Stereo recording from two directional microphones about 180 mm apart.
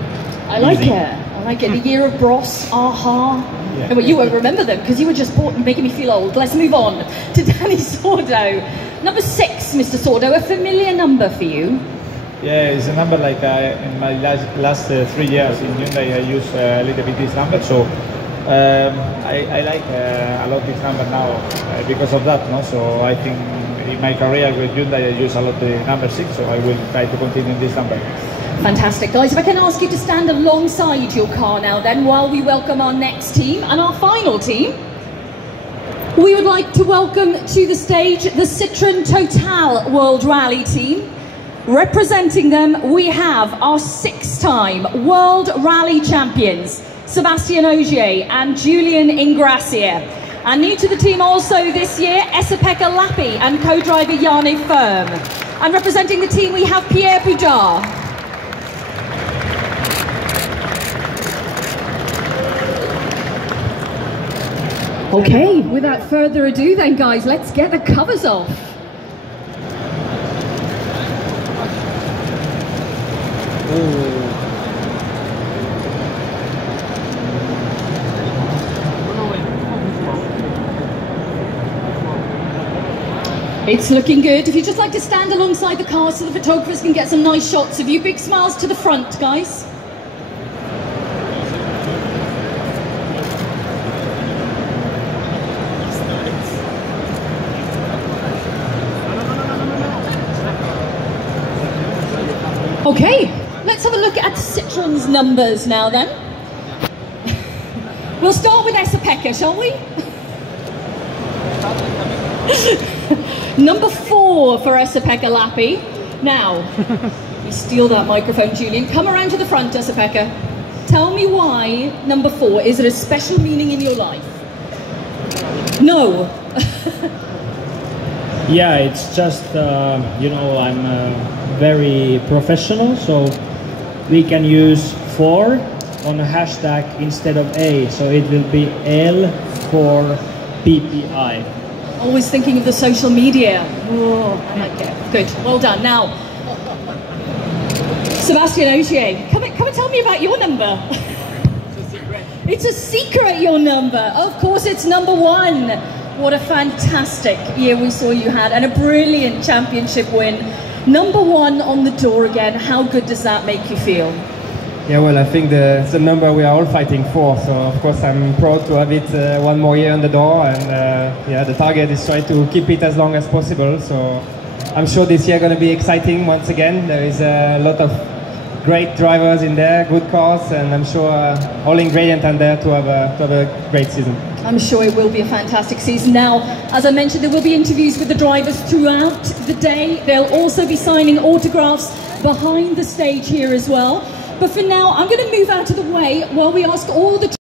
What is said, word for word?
I like Easy. it. I like it. The year of Bros. Aha. Yeah. No, but you won't remember them because you were just making me feel old. Let's move on to Danny Sordo. Number six, Mister Sordo, a familiar number for you. Yeah, it's a number like uh, in my last, last uh, three years in Hyundai, I use uh, a little bit this number. So um, I, I like uh, a lot this number now uh, because of that. No? So I think in my career with Hyundai, I use a lot the number six. So I will try to continue this number. Fantastic, guys. If I can ask you to stand alongside your car now then while we welcome our next team and our final team. We would like to welcome to the stage the Citroën Total World Rally team. Representing them, we have our six-time World Rally champions, Sébastien Ogier and Julien Ingrassia. And new to the team also this year, Esa-Pekka Lappi and co-driver Jarno Firm. And representing the team, we have Pierre Boudard. Okay, without further ado then, guys, let's get the covers off. It's looking good. If you'd just like to stand alongside the car so the photographers can get some nice shots of you. Big smiles to the front, guys. Okay, let's have a look at Citroën's numbers now then. We'll start with Esa-Pekka, shall we? Number four for Esa-Pekka Lappi. Now, you steal that microphone, Julien. Come around to the front, Esa-Pekka. Tell me why number four. Is it a special meaning in your life? No. Yeah, it's just, uh, you know, I'm uh, very professional, so we can use four on a hashtag instead of A, so it will be L for P P I. Always thinking of the social media. Oh, I like it. Good, well done. Now, Sébastien Ogier, come and, come and tell me about your number. It's a secret. It's a secret, your number. Of course, it's number one. What a fantastic year we saw you had, and a brilliant championship win. Number one on the door again. How good does that make you feel? Yeah, well, I think the, the number we are all fighting for, so of course I'm proud to have it uh, one more year on the door, and uh, yeah, the target is try to keep it as long as possible, so I'm sure this year going to be exciting once again. There is a lot of great drivers in there, good cars, and I'm sure uh, all ingredients are there to have, a, to have a great season. I'm sure it will be a fantastic season. Now, as I mentioned, there will be interviews with the drivers throughout the day. They'll also be signing autographs behind the stage here as well. But for now, I'm going to move out of the way while we ask all the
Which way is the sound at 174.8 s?
45° right (ahead or behind).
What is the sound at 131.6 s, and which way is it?
Speech, 50° right (ahead or behind).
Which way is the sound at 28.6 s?
50° right (ahead or behind).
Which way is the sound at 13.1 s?
45° right (ahead or behind).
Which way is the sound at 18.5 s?
50° right (ahead or behind).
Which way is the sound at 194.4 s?
40° right (ahead or behind).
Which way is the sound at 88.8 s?
40° right (ahead or behind).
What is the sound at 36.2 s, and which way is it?
A woman's voice, 30° right (ahead or behind).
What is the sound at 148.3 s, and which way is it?
A woman's voice, 45° right (ahead or behind).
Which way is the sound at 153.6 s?
45° right (ahead or behind).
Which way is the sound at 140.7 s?
50° right (ahead or behind).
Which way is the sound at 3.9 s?
40° right (ahead or behind).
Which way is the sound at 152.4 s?
45° right (ahead or behind).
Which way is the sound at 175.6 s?
45° right (ahead or behind).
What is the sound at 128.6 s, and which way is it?
A woman's voice, 50° right (ahead or behind).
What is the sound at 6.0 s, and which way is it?
A man's voice, 45° right (ahead or behind).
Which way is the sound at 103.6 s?
45° right (ahead or behind).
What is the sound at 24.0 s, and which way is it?
A woman's voice, 50° right (ahead or behind).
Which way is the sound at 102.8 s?
45° right (ahead or behind).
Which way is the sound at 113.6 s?
35° right (ahead or behind).